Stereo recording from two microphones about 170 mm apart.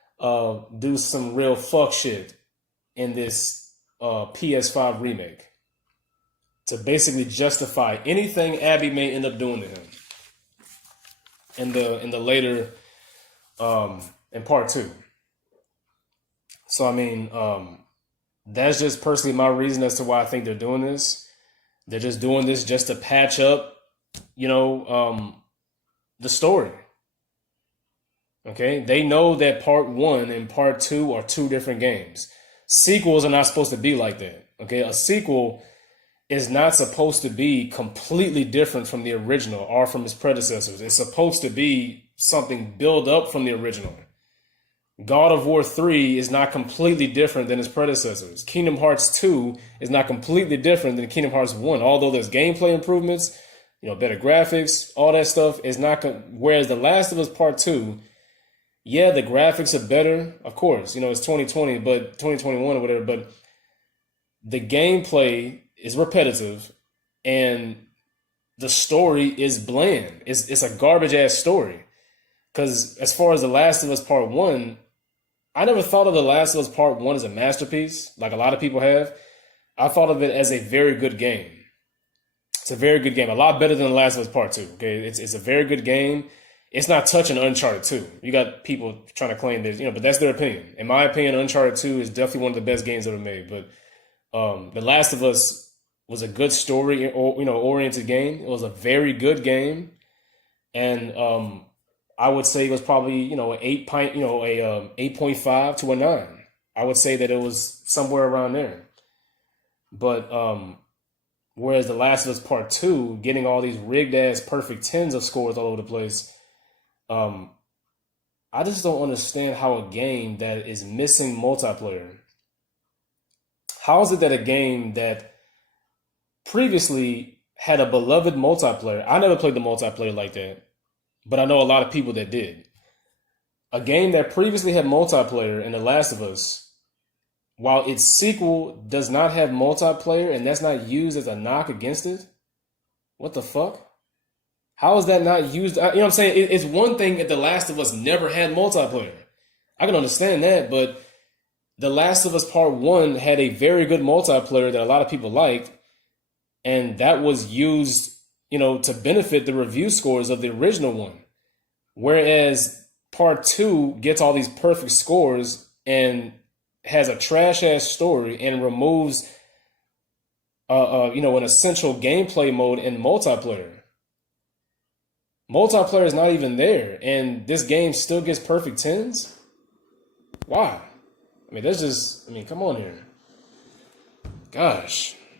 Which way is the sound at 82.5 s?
45° left (ahead or behind).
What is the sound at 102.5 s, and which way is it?
Speech, 35° left (ahead or behind).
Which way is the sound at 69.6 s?
45° left (ahead or behind).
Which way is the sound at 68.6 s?
45° left (ahead or behind).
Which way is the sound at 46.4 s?
45° left (ahead or behind).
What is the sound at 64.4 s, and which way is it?
Speech, 40° left (ahead or behind).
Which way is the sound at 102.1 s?
35° left (ahead or behind).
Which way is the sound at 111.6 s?
35° left (ahead or behind).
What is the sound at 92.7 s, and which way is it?
Speech, 45° left (ahead or behind).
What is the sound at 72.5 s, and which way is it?
Speech, 40° left (ahead or behind).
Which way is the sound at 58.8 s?
40° left (ahead or behind).